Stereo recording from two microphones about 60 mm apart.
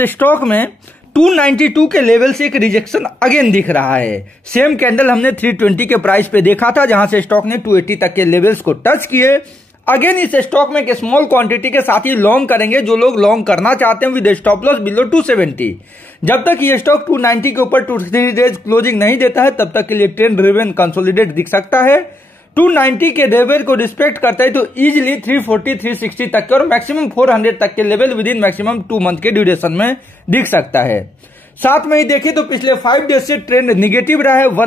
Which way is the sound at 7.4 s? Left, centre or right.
Left.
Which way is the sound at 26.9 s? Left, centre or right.
Centre.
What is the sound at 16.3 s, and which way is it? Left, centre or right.
Speech, left.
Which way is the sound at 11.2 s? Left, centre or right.
Left.